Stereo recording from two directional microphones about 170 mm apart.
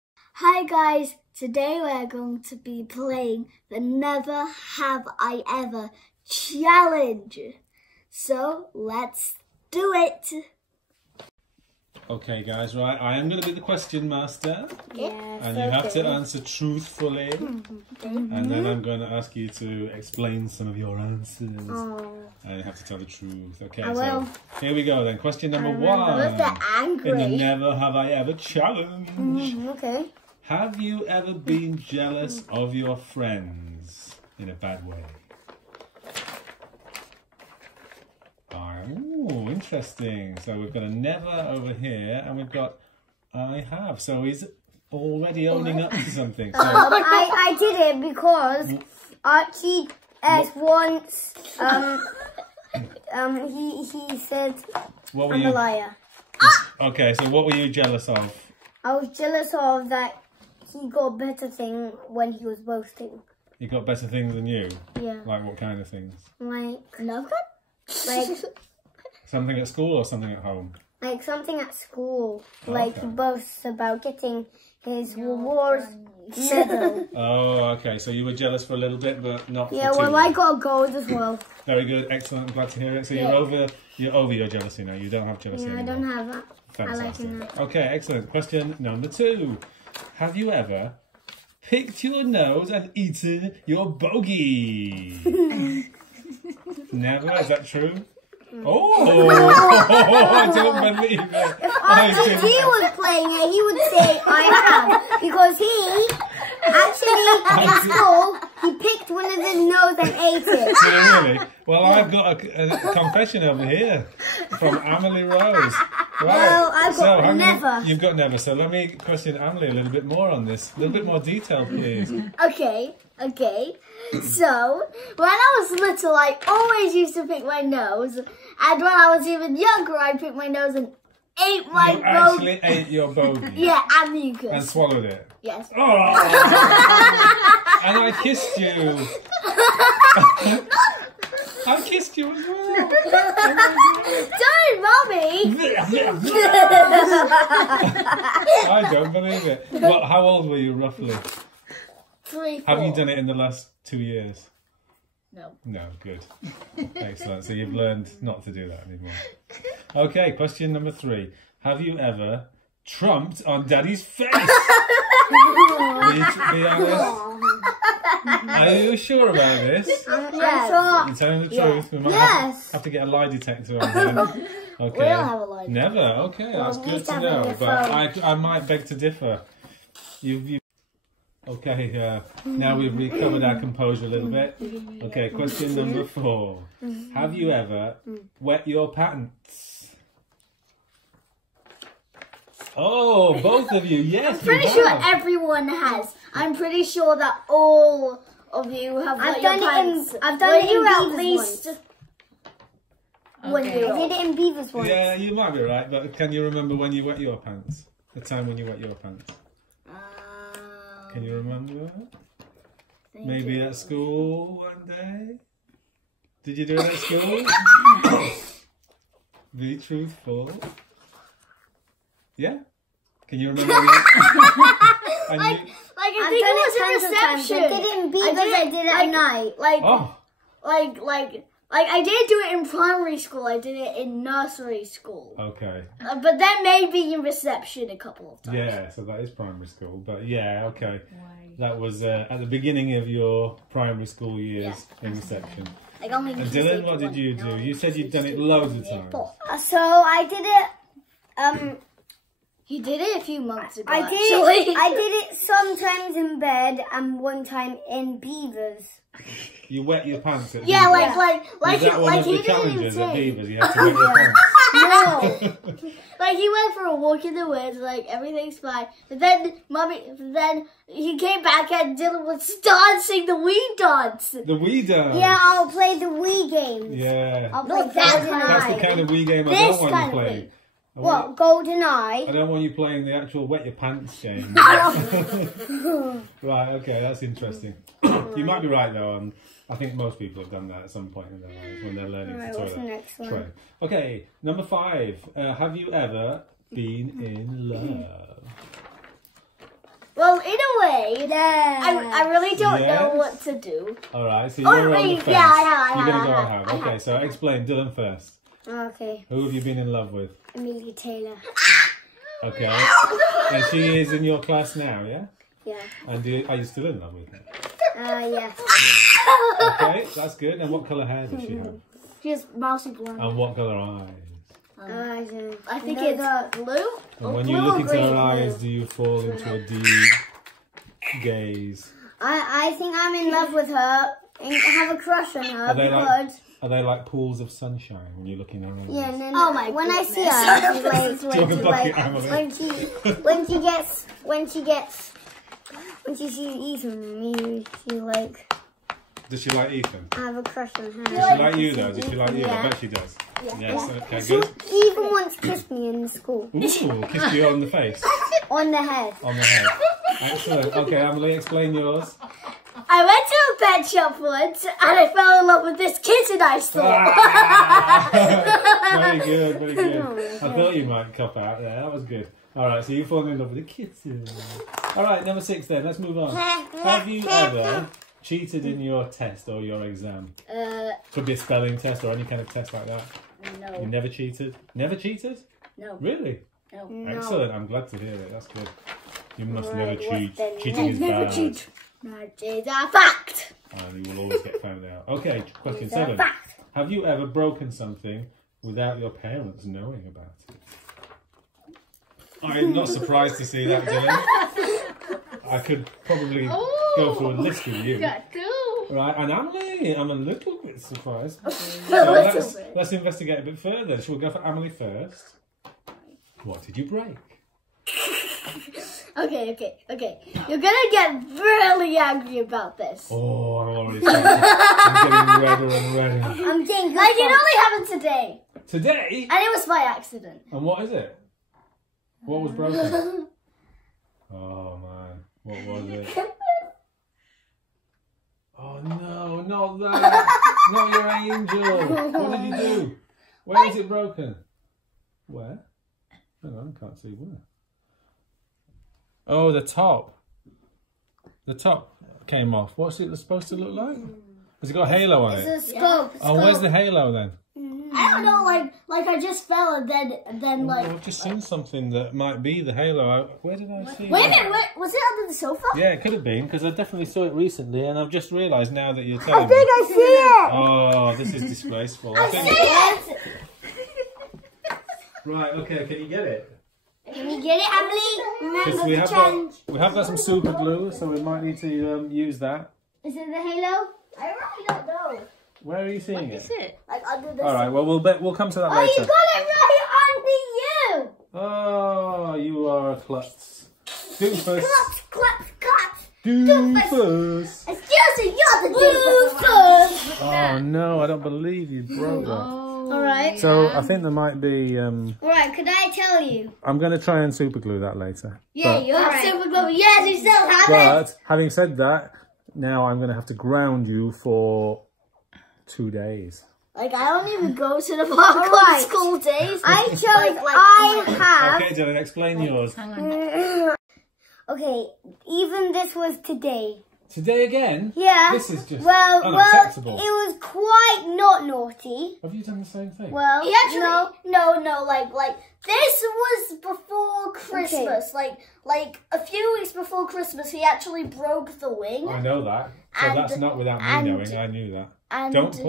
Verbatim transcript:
Hi guys, today we're going to be playing the Never Have I Ever challenge. So let's do it. Okay guys, right, I am going to be the question master. Yeah. And you have to answer truthfully. Mm-hmm. And then I'm going to ask you to explain some of your answers. Oh. And you have to tell the truth. Okay, I so will. Here we go then. Question number one. Angry. In the Never Have I Ever challenge. Mm, okay. Have you ever been jealous of your friends in a bad way? Oh, interesting. So we've got a never over here, and we've got I have. So he's already owning up to something. So um, I, I did it because Archie as once um um he he said what were I'm you? a liar. Okay, so what were you jealous of? I was jealous of that he got a better thing when he was boasting. He got better things than you? Yeah. Like what kind of things? Like nothing. Like something at school or something at home? Like something at school. Oh, like okay. He boasts about getting his no, rewards medal. Oh, okay. So you were jealous for a little bit, but not. Yeah, for well, I got a gold as well. Very good, excellent. I'm glad to hear it. So yeah. you're over. You're over your jealousy now. You don't have jealousy no, anymore. I don't have that. Fantastic. I like that. Okay, excellent. Question number two: have you ever picked your nose and eaten your bogey? Never? Is that true? Mm. Oh! I don't believe it. If Archie G was playing it, he would say, I have. Because he, actually, in school, he picked one of his nose and ate it. Yeah, really? Well, I've got a, a confession over here from Emily Rose. Right. Well, I've got so, never. You, you've got never. So let me question Emily a little bit more on this. A little bit more detail, please. Okay. Okay, so when I was little, I always used to pick my nose, and when I was even younger, I picked my nose and ate my bogey. You actually ate your bogey? Yeah, and mucus. And swallowed it? Yes. Oh! And I kissed you. I kissed you as well. Don't, Mommy! I don't believe it. What, how old were you, roughly? Three, Have you done it in the last two years? No. No, good. Excellent. So you've learned not to do that anymore. Okay, question number three. Have you ever trumped on Daddy's face? Be, be honest. Are you sure about this? I'm sure. You're telling the truth? Yeah. We might yes. have, have to get a lie detector on here. Okay. We don't have a lie detector. Never? Okay, well, that's good to know. But I, I might beg to differ. You've... You Okay, uh, now we've recovered our composure a little bit. Okay, question number four. Have you ever wet your pants? Oh, both of you, yes, I'm pretty sure everyone has. I'm pretty sure that all of you have wet I've your done pants. It in, I've done it in at least one year. I did it in Beaver's once. Yeah, you might be right, but can you remember when you wet your pants? The time when you wet your pants? Can you remember that? Maybe at school one day? Did you do it at school? Be truthful. Yeah? Can you remember that? like, you... like I think it was a reception. I did it in Beavers, I did it, I did it like, at night. Like, oh. like, like, like, I didn't do it in primary school, I did it in nursery school. Okay. Uh, but then maybe in reception a couple of times. Yeah, so that is primary school. But yeah, okay. Why? That was uh, at the beginning of your primary school years yeah. in reception. Like only and Dylan, what did you do? You said you'd done it loads of times. Uh, so I did it, um... You did it a few months ago, I did actually. It, I did it sometimes in bed and one time in Beavers. You wet your pants at yeah, Beavers? Yeah, like, like, like, that one like of the challenges at Beavers, you had to wet your pants. No. Like, he went for a walk in the woods, like, everything's fine. But then, Mommy, then he came back and Dylan was dancing the Wii dance. The Wii dance? Yeah, I'll play the Wii game. Yeah. I'll play Not that kind. That's the kind of Wii game I this don't want to play. What, GoldenEye? I don't want you playing the actual wet your pants game. Right, okay, that's interesting. You might be right though, and I think most people have done that at some point in their life. When they're learning right, to what's the next one? Try. Okay, number five. Uh, have you ever been in love? Well, in a way, yes. I, I really don't yes. know what to do. All right, so you're oh, on the fence. Yeah, I have, I You're going to go I have. have. Okay, have. so explain. Dylan first. Okay. Who have you been in love with? Amelia Taylor. Okay. And she is in your class now, yeah? Yeah. And do you, are you still in love with her? Uh, yes. Yeah. Okay, that's good. And what colour hair does she have? She has mousy blonde. And what colour eyes? Um, uh, I think no, it's uh, blue. And when blue you look into her eyes, do you fall into a deep gaze? I, I think I'm in love with her and have a crush on her. Are they, like, are they like pools of sunshine when you look in her eyes? Yeah, and then oh my when goodness. I see her, she's like, when, like, when she when she gets when she gets when she sees me, she like. Does she like Ethan? I have a crush on her. Does she like you though? Does she like you? Yeah. I bet she does. Yeah. Yes, yeah. Okay, good. She even once kissed me in school. Ooh, kissed you on the face? On the head. On the head. Excellent. Okay, Emily, explain yours. I went to a pet shop once and I fell in love with this kitten I saw. Ah! Very good, very good. I thought you might cop out there. That was good. Alright, so you've fallen in love with a kitten. Alright, number six then. Let's move on. Have you ever cheated in your test or your exam? Uh, Could be a spelling test or any kind of test like that. No. You never cheated? Never cheated? No. Really? No. no. Excellent. I'm glad to hear that. That's good. You must right, never cheat. Cheating is never bad. Cheat. That is a fact. And you will always get found out. Okay, question it's seven. Fact. Have you ever broken something without your parents knowing about it? I'm not surprised to see that, Dylan. I could probably oh, go through a list with you. Got two. Right, and Emily, I'm a little bit surprised. So let's, let's investigate a bit further. Shall we go for Emily first? What did you break? Okay, okay, okay. You're gonna get really angry about this. Oh, I'm already starting. I'm getting redder and redder. I'm getting like it only happened today. Today? And it was by accident. And what is it? What was broken? Oh man, what was it? Oh no, not that! Not your angel! What did you do? Where is it broken? Where? Hang on, I can't see where. Oh, the top. The top came off. What's it supposed to look like? Has it got a halo on it? It's a scope. Oh, where's the halo then? I don't know, like, like I just fell and then, and then like... Oh, I've just seen something that might be the halo. I, where did I see it? Wait a minute, wait, was it under the sofa? Yeah, it could have been, because I definitely saw it recently, and I've just realised now that you're telling me. I think me. I see it! Oh, this is disgraceful. I, I think see it! Right, okay, can you get it? Can you get it, Emily? Remember we the have challenge. Got, we have got some super glue, so we might need to um, use that. Is it the halo? I really don't know. Where are you seeing what it? What is it? Like under the... All right, well, we'll bet we'll come to that oh, later. Oh, you got it right under you! Oh, you are a klutz. Doofus. Klutz, klutz, klutz. Doofus. Excuse me, you're the doofus. Oh, no, I don't believe you broke that. Oh, all right. So, yeah. I think there might be... Um, all right, could I tell you? I'm going to try and super glue that later. Yeah, but, you're right. Super glue. Yes, you still have but, it. But, having said that, now I'm going to have to ground you for... Two days. Like I don't even go to the park on school days. I chose. like, like, I oh have. Okay, Dylan, explain like, yours. Hang on. Okay, even this was today. Today again? Yeah. This is just well, unacceptable. Well, it was quite not naughty. Have you done the same thing? Well, he actually, no, no, no. Like, like this was before Christmas. Okay. Like, like a few weeks before Christmas, he actually broke the wing. I know that. So and, that's not without me and, knowing. I knew that. And Don't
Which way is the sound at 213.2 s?
50° right (ahead or behind).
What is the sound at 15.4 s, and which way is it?
Speech, 40° right (ahead or behind).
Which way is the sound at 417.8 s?
Centre (ahead or behind).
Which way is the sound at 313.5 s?
50° right (ahead or behind).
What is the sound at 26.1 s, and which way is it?
Speech, centre (ahead or behind).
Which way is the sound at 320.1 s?
50° right (ahead or behind).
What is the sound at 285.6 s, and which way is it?
A child's voice, 10° left (ahead or behind).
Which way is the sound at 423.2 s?
45° right (ahead or behind).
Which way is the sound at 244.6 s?
Centre (ahead or behind).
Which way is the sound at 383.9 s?
50° right (ahead or behind).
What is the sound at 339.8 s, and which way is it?
A child's voice, 15° left (ahead or behind).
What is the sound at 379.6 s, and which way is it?
Speech, 45° right (ahead or behind).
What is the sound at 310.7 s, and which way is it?
A child's voice, 10° left (ahead or behind).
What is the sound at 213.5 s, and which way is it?
Speech, 50° right (ahead or behind).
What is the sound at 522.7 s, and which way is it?
A child's voice, 5° left (ahead or behind).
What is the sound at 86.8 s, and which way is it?
Speech, 50° right (ahead or behind).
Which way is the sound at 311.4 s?
Centre (ahead or behind).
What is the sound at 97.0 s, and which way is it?
Speech, 55° right (ahead or behind).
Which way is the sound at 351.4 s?
50° right (ahead or behind).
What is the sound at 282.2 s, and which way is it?
A man's voice, 50° right (ahead or behind).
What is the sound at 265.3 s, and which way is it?
A man's voice, 45° right (ahead or behind).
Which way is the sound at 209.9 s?
Centre (ahead or behind).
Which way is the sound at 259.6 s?
50° right (ahead or behind).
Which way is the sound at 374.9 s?
45° right (ahead or behind).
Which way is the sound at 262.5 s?
50° right (ahead or behind).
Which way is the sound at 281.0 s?
10° left (ahead or behind).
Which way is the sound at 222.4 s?
50° right (ahead or behind).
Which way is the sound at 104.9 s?
Centre (ahead or behind).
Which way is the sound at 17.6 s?
Centre (ahead or behind).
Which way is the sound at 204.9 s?
50° right (ahead or behind).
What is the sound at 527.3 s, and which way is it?
Speech, 40° right (ahead or behind).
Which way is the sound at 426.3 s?
5° left (ahead or behind).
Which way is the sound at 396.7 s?
50° right (ahead or behind).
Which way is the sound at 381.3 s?
45° right (ahead or behind).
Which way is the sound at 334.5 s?
Centre (ahead or behind).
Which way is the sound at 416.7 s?
50° right (ahead or behind).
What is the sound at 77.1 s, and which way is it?
Speech, 45° right (ahead or behind).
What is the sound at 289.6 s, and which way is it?
Speech, 35° right (ahead or behind).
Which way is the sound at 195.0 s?
Centre (ahead or behind).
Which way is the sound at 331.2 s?
45° right (ahead or behind).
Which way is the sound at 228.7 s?
10° left (ahead or behind).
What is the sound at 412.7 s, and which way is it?
A man's voice, 50° right (ahead or behind).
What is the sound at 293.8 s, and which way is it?
Speech, 45° right (ahead or behind).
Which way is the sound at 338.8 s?
15° left (ahead or behind).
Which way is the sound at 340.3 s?
Centre (ahead or behind).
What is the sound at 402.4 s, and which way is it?
Speech, 50° right (ahead or behind).